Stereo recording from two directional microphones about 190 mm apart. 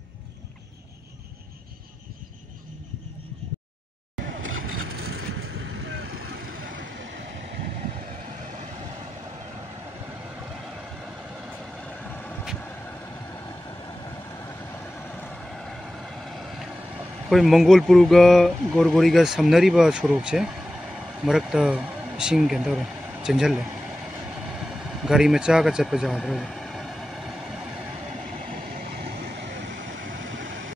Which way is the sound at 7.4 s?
40° right (ahead or behind).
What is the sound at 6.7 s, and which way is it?
Vehicle, 75° right (ahead or behind).